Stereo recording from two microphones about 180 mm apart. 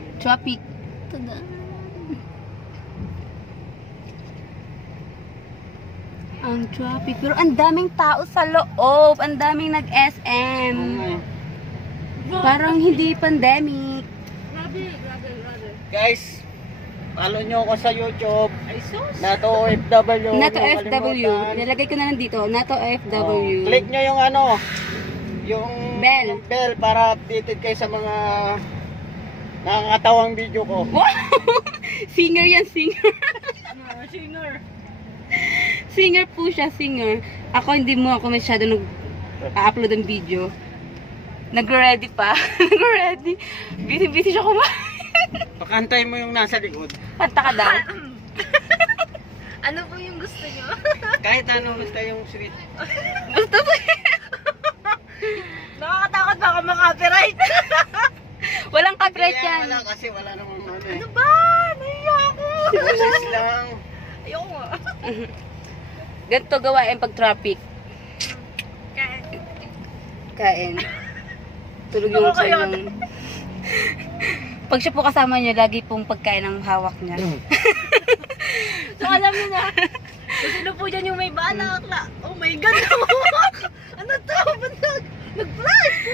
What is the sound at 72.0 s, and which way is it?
A man's voice, 15° right (ahead or behind).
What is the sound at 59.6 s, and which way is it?
Speech, 65° left (ahead or behind).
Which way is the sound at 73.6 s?
15° right (ahead or behind).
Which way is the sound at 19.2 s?
10° left (ahead or behind).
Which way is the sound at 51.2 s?
70° left (ahead or behind).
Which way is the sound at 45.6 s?
65° left (ahead or behind).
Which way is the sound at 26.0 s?
10° right (ahead or behind).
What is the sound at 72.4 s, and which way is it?
Speech, 10° left (ahead or behind).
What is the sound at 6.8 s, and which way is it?
Speech, 50° left (ahead or behind).